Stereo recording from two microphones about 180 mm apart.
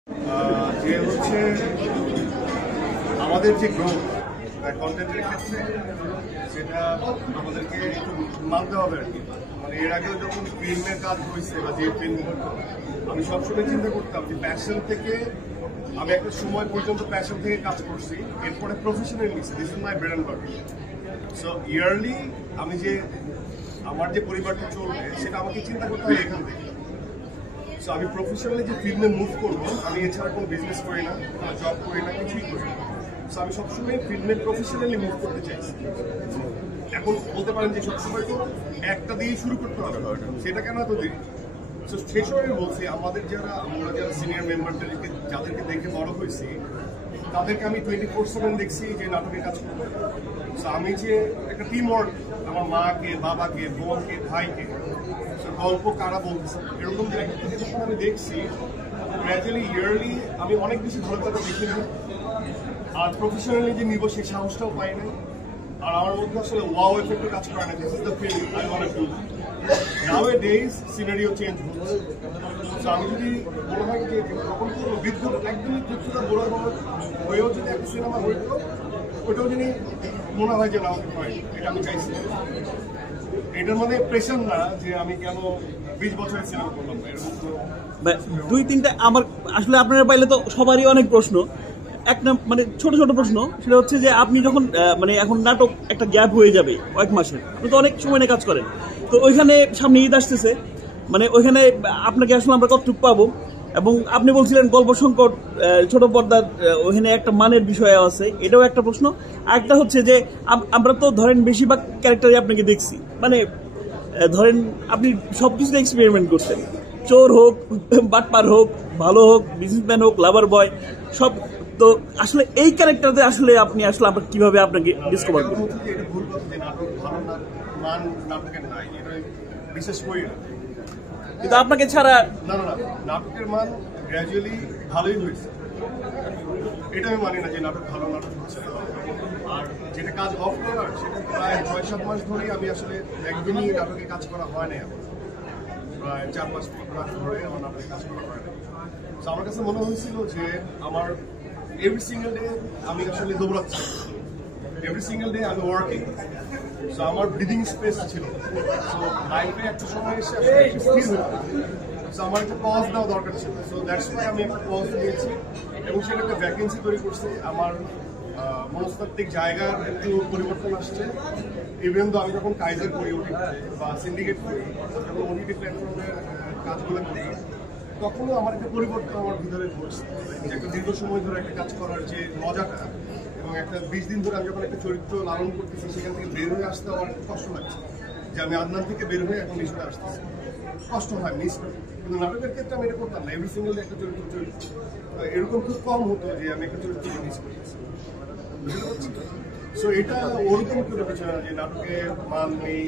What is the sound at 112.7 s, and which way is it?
A man's voice, 25° right (ahead or behind).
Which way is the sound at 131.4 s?
Centre (ahead or behind).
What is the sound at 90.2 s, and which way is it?
A man's voice, 30° right (ahead or behind).